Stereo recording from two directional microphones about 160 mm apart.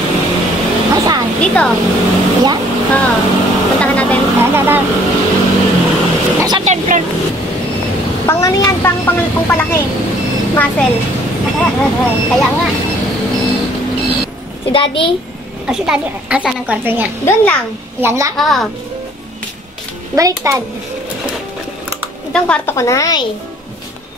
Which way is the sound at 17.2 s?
10° left (ahead or behind).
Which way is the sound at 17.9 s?
15° right (ahead or behind).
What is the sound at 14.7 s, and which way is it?
A child's voice, 30° left (ahead or behind).